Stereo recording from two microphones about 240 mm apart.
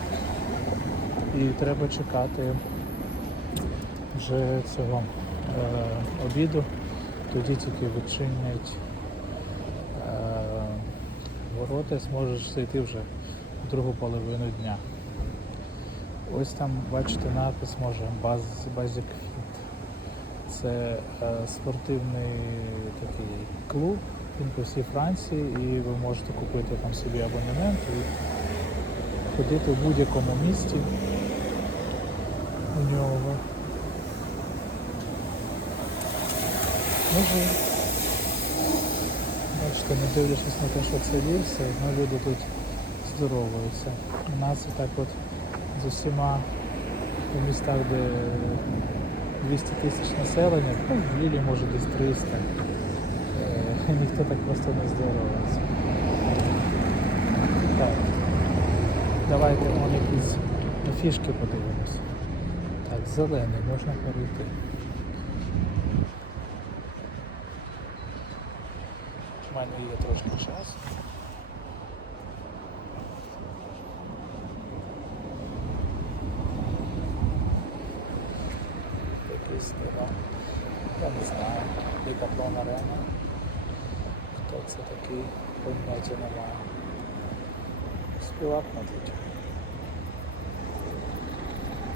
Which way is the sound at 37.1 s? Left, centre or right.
Left.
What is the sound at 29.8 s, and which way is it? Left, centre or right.
Speech, left.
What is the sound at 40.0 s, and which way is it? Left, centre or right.
Speech, left.